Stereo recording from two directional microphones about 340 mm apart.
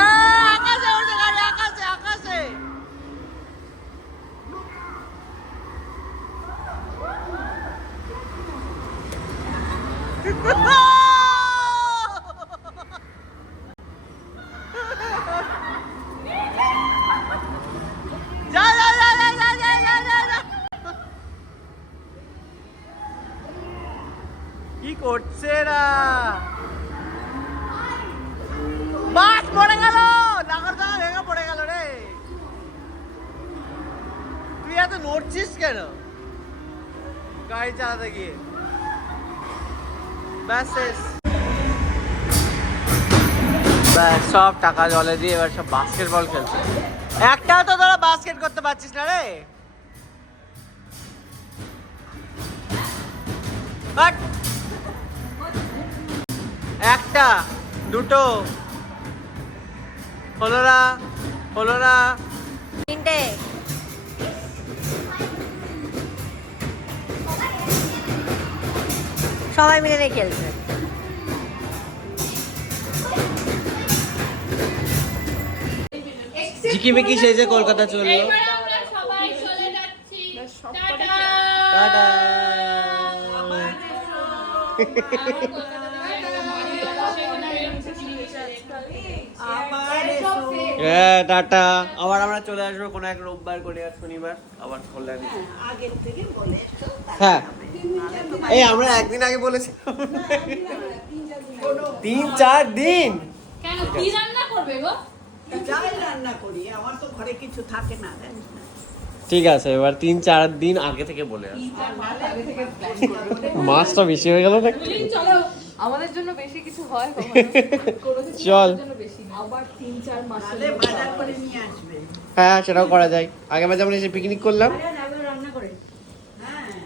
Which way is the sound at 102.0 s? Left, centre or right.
Centre.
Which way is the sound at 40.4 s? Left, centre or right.
Centre.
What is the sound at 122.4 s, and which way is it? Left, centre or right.
A man's voice, centre.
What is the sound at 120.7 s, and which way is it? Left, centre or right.
A man's voice, centre.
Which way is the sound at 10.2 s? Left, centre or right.
Centre.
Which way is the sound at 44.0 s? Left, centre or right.
Centre.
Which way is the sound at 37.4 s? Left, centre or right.
Centre.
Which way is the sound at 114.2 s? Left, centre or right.
Centre.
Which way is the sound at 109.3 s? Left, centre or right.
Centre.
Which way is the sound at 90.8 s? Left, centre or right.
Centre.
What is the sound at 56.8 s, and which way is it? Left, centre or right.
Speech, centre.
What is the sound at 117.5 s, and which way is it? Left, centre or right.
A man's voice, centre.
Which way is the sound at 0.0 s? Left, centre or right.
Centre.